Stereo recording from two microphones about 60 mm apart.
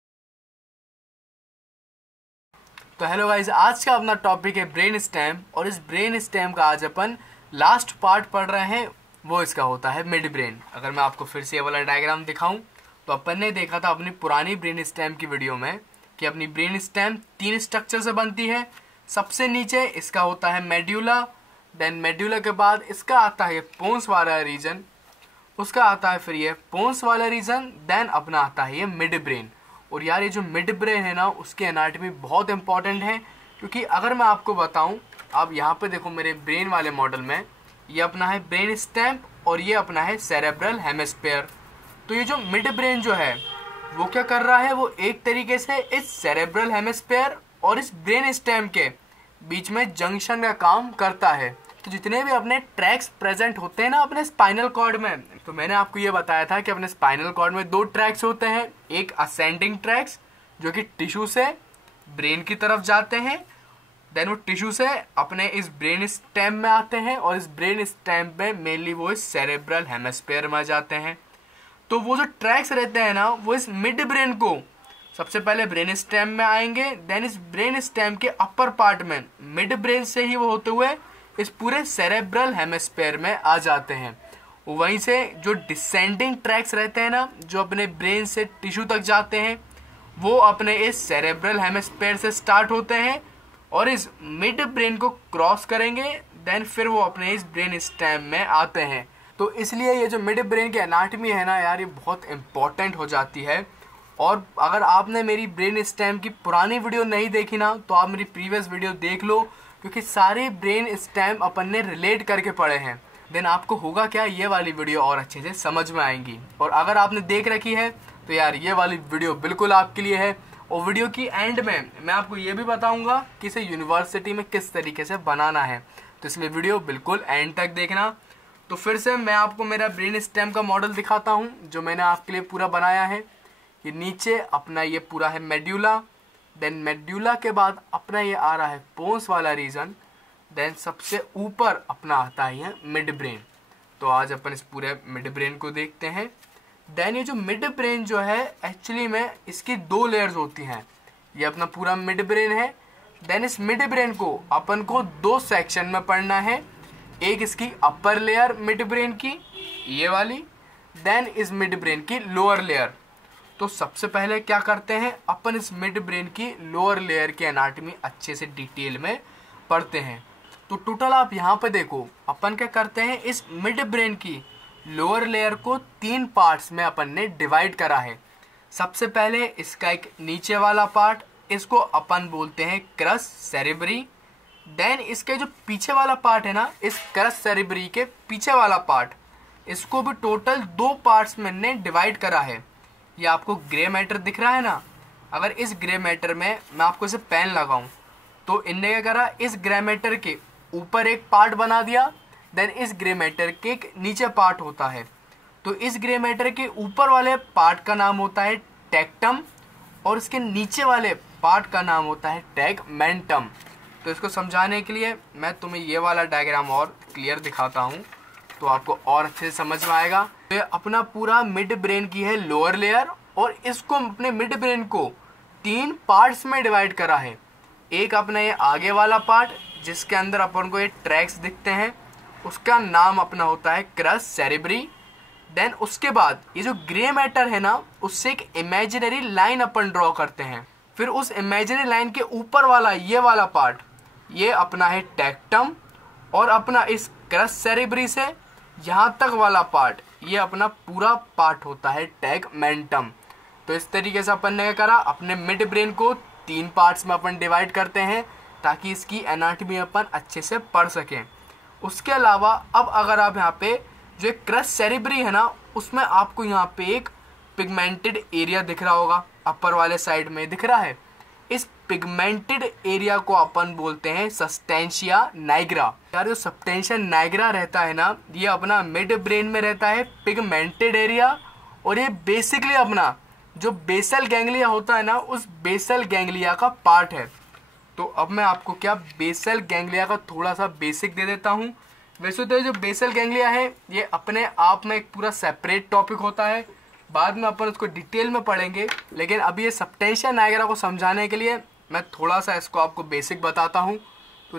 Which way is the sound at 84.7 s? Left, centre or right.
Centre.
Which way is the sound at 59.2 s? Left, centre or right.
Centre.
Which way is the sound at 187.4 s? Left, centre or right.
Centre.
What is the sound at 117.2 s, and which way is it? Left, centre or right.
Speech, centre.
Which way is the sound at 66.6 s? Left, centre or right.
Right.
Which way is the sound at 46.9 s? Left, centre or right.
Centre.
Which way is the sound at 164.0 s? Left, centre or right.
Centre.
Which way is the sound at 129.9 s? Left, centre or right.
Right.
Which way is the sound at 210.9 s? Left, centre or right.
Centre.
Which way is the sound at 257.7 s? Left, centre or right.
Centre.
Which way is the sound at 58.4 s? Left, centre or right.
Right.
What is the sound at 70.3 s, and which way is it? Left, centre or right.
Speech, centre.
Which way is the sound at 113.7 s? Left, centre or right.
Right.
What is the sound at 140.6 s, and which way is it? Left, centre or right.
A woman's voice, centre.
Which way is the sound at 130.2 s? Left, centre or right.
Centre.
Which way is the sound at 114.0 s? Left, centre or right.
Centre.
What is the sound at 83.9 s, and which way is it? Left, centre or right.
Speech, right.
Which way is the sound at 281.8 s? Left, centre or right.
Centre.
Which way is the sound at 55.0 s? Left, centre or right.
Centre.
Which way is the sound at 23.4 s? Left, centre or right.
Centre.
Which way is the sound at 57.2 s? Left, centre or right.
Centre.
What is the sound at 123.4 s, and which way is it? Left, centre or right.
Speech, centre.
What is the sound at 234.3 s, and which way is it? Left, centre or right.
Speech, centre.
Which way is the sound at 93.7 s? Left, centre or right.
Centre.